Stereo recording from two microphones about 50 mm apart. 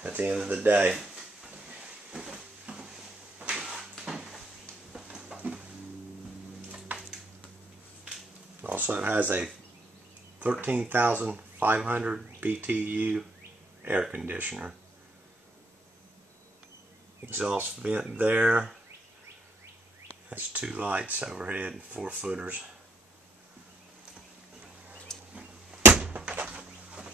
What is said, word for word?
at the end of the day. Also, it has a thirteen thousand five hundred B T U air conditioner. Exhaust vent there. Has two lights overhead, four footers.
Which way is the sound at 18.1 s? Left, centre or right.
Right.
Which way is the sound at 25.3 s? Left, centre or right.
Right.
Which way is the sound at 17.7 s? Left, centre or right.
Right.